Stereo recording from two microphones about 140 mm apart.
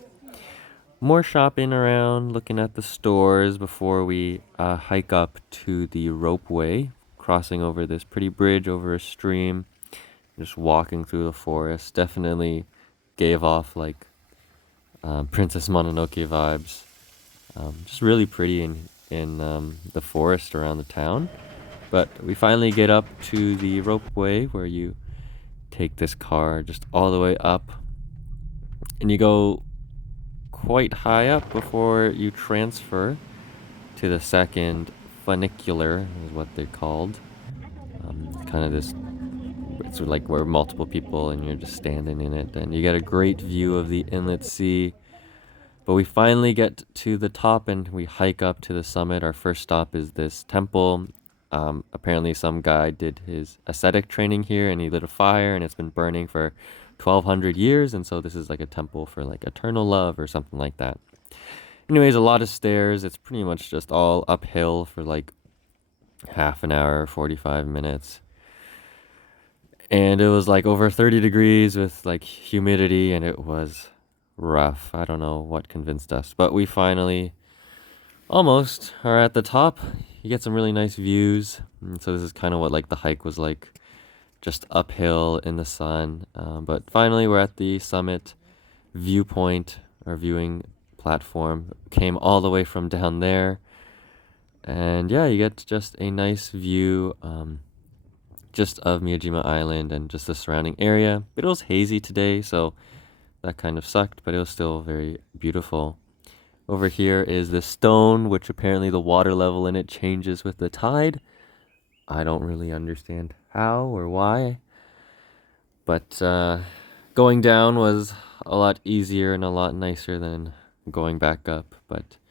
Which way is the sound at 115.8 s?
40° left (ahead or behind).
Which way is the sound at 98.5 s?
40° left (ahead or behind).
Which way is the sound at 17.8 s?
40° left (ahead or behind).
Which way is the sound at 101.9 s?
45° left (ahead or behind).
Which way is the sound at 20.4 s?
45° left (ahead or behind).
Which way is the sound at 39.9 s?
45° left (ahead or behind).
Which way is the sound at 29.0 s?
45° left (ahead or behind).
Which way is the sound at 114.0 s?
30° left (ahead or behind).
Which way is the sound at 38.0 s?
45° left (ahead or behind).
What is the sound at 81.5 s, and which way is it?
Speech, 40° left (ahead or behind).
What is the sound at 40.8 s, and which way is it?
Speech, 45° left (ahead or behind).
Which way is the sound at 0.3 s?
45° left (ahead or behind).